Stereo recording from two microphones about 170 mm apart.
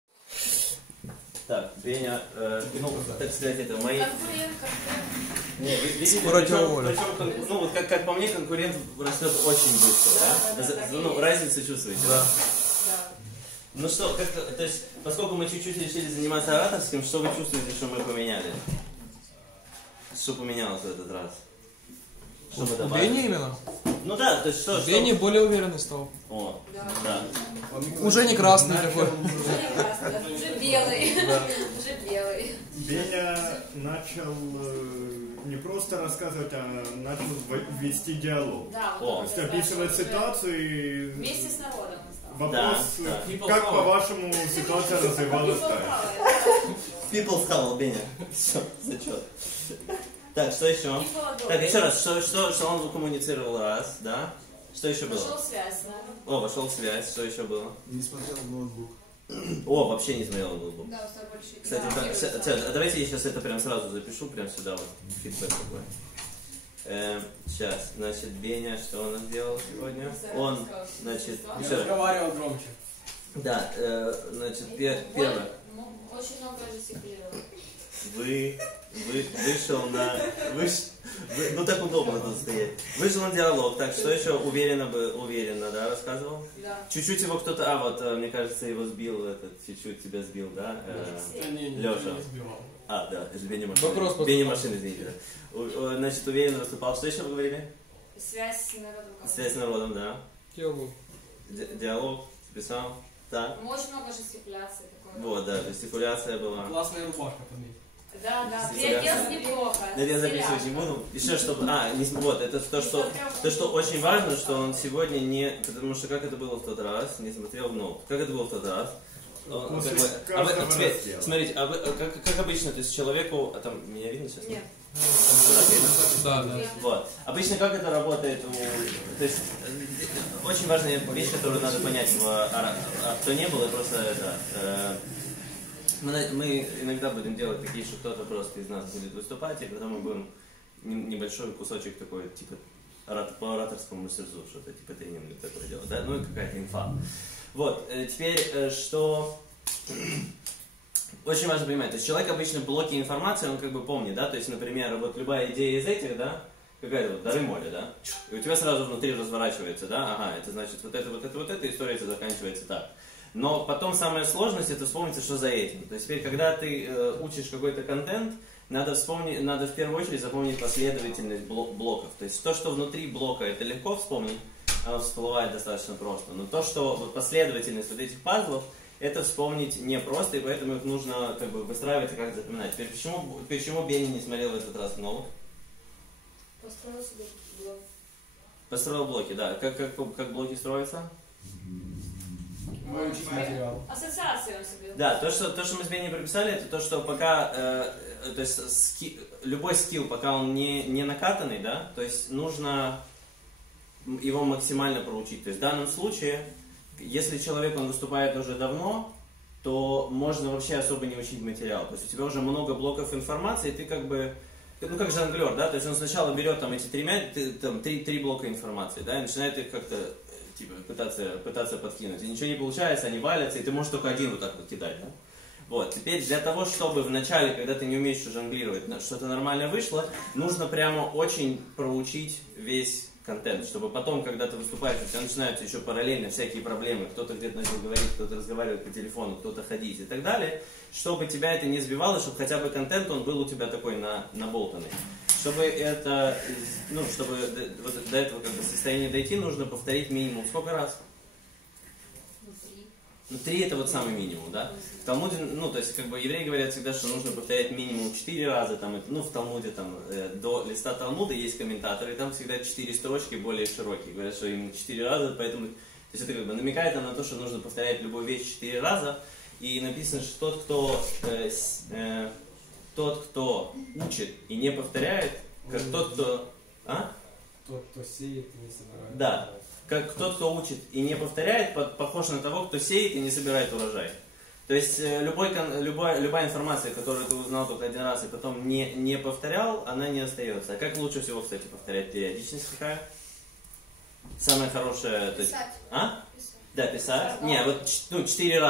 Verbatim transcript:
Так, Беня, э, ну, так сказать, это мои... Не, видите, причем, причем, ну, вот как, как по мне, конкурент растет очень быстро, да? Да, да, ну, разницу чувствуете, да? Да. Ну что, как, то есть, поскольку мы чуть-чуть решили заниматься ораторским, что вы чувствуете, что мы поменяли? Что поменялось в этот раз? Что мы добавили? Беня именно? Ну да, то есть что... Беня что... более уверенный стал. О, да. да. Уже не красный такой. Уже не красный, уже белый. Да. Уже белый. Беня начал не просто рассказывать, а начал вести диалог. Да, вот то есть описывать ситуацию и... Вместе с народом. Вопрос, да, да. Как по-вашему ситуация развивалась дальше? People стал, Беня. Все, зачет. Так, что еще? Так, еще раз, что, что, что он коммуницировал раз, да? Что еще было? Вошел связь, да? О, вошел связь, что еще было? Не смотрел в ноутбук. О, вообще не смотрел в ноутбук. Да, больше... Кстати, да, так, а давайте я сейчас это прям сразу запишу, прям сюда вот, фидбэк такой. Э, сейчас, значит, Беня, что он сделал сегодня? Он, значит... Я разговаривал громче. Да, э, значит, пер, первое. Очень много жестикулировал. Вы, вы, вышел на, выш, вы, ну так удобно тут стоять. Вышел на диалог, так что еще уверенно бы, уверенно, да, рассказывал? Да. Чуть-чуть его кто-то, а вот, мне кажется, его сбил, этот, чуть-чуть тебя сбил, да, э, Леша? А, да, это Беня машина. Беня машина, извините, да. Значит, уверенно выступал. Что еще вы говорили? Связь с народом. Связь с народом, да. Диалог. Ди диалог, записал. Так. Очень много жестикуляции. Такой, вот, да, жестикуляция была. Классная рубашка, пометь. Да, да, приоделся неплохо. Да, я записывать не буду. Еще чтобы... А, не, вот, это то что, то, что очень важно, что он сегодня не... Потому что как это было в тот раз, не смотрел в ноут. Как это было в тот раз? Он, как бы, а вы, теперь, смотрите, а вы, как, как обычно, то есть человеку... А там меня видно сейчас? Нет. Да, да. Вот. Обычно как это работает у... То есть, очень важная вещь, которую надо понять, а, а кто не был, и просто это... Э, Мы, мы иногда будем делать такие, что кто-то просто из нас будет выступать, и потом мы будем небольшой кусочек такой, типа, по ораторскому мастерству, что-то типа тренинга такое делать, да, ну и какая-то инфа. Вот, теперь, что очень важно понимать, то есть человек обычно блоки информации, он как бы помнит, да, то есть, например, вот любая идея из этих, да, какая-то вот дары моля, да, и у тебя сразу внутри разворачивается, да, ага, это значит вот это, вот это, вот это, история это заканчивается так. Но потом самая сложность это вспомнить, что за этим. То есть теперь, когда ты э, учишь какой-то контент, надо вспомнить, надо в первую очередь запомнить последовательность блок, блоков. То есть то, что внутри блока, это легко вспомнить, оно всплывает достаточно просто. Но то, что вот, последовательность вот этих пазлов, это вспомнить не просто, и поэтому их нужно как бы выстраивать и как запоминать. Теперь почему, почему Беня не смотрел в этот раз ноут? Построил себе блок. Построил блоки, да. Как, как, как блоки строятся? Ассоциации он себе. Да, то что, то, что мы с Беней прописали, это то, что пока, э, то есть ски, любой скилл, пока он не, не накатанный, да, то есть нужно его максимально проучить. То есть в данном случае, если человек он выступает уже давно, то можно вообще особо не учить материал. То есть у тебя уже много блоков информации, и ты как бы, ну как жонглер, да, то есть он сначала берет там эти три, там, три, три блока информации, да, и начинает их как-то типа, пытаться, пытаться подкинуть. И ничего не получается, они валятся, и ты можешь только один вот так вот кидать, да? Вот, теперь для того, чтобы вначале, когда ты не умеешь жонглировать, что-то нормально вышло, нужно прямо очень проучить весь контент, чтобы потом, когда ты выступаешь, у тебя начинаются еще параллельно всякие проблемы, кто-то где-то начал говорить, кто-то разговаривает по телефону, кто-то ходить и так далее, чтобы тебя это не сбивало, чтобы хотя бы контент, он был у тебя такой на, наболтанный. Чтобы это, ну, чтобы до, вот до этого как бы состояния дойти, нужно повторить минимум сколько раз? Ну, три это вот самый минимум, да? В Талмуде, ну, то есть, как бы, евреи говорят всегда, что нужно повторять минимум четыре раза, там, это, ну, в Талмуде, там, э, до листа Талмуда есть комментаторы, и там всегда четыре строчки более широкие, говорят, что именно четыре раза, поэтому, то есть, это как бы намекает на то, что нужно повторять любую вещь четыре раза, и написано, что тот, кто, э, э, тот, кто учит и не повторяет, как тот, кто, а? Тот, кто сеет и не собирает. Да. Как тот, кто учит и не повторяет, похож на того, кто сеет и не собирает урожай. То есть любой, любой, любая информация, которую ты узнал только один раз и потом не, не повторял, она не остается. А как лучше всего, кстати, повторять? Периодичность какая? Самая хорошая... Писать. То есть, а? Писать. Да, писать. Не, вот ну, четыре раза.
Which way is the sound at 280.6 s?
10° left (ahead or behind).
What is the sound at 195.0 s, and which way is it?
Speech, 10° left (ahead or behind).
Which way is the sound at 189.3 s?
15° left (ahead or behind).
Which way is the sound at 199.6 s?
20° left (ahead or behind).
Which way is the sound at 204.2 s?
15° left (ahead or behind).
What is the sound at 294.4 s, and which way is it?
Speech, 15° left (ahead or behind).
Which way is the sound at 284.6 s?
15° left (ahead or behind).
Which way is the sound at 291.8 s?
15° left (ahead or behind).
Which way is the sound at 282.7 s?
20° left (ahead or behind).